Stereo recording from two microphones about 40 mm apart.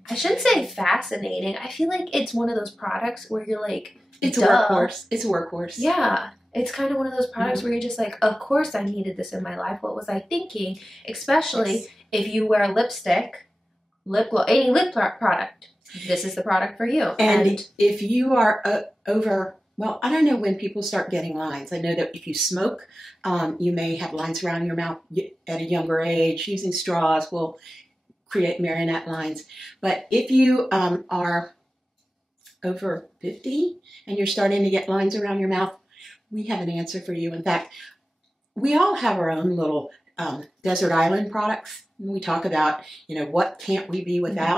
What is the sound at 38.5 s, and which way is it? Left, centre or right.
A woman's voice, centre.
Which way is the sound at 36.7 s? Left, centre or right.
Centre.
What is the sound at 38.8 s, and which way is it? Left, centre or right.
Speech, centre.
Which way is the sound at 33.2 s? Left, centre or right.
Centre.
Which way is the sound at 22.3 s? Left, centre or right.
Centre.